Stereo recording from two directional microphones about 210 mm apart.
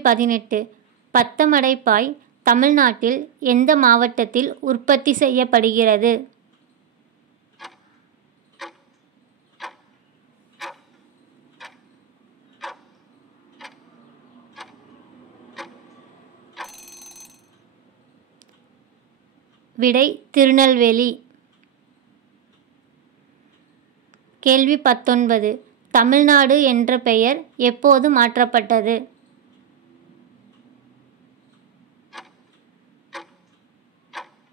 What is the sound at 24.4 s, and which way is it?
A woman's voice, 40° right (ahead or behind).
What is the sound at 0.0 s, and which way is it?
A woman's voice, 40° right (ahead or behind).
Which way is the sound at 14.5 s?
Centre (ahead or behind).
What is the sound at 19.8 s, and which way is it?
A woman's voice, 40° right (ahead or behind).